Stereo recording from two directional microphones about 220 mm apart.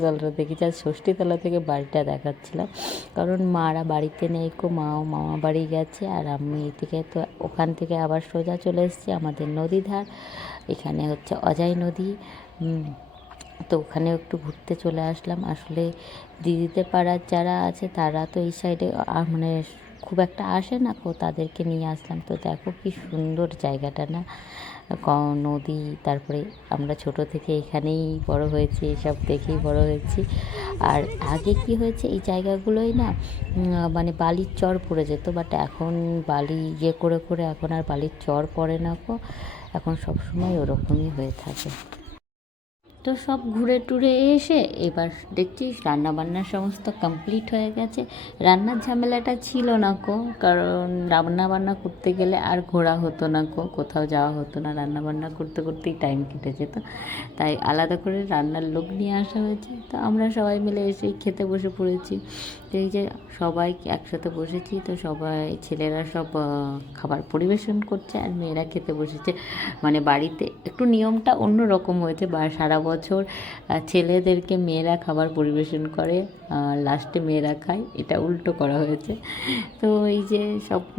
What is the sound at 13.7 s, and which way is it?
Speech, centre (ahead or behind).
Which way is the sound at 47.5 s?
25° left (ahead or behind).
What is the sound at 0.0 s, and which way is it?
Speech, centre (ahead or behind).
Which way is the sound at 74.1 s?
20° left (ahead or behind).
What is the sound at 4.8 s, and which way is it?
Speech, 15° right (ahead or behind).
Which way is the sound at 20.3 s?
5° left (ahead or behind).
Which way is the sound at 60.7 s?
15° left (ahead or behind).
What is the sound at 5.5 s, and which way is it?
Speech, 5° left (ahead or behind).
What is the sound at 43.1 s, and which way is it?
A woman's voice, 20° left (ahead or behind).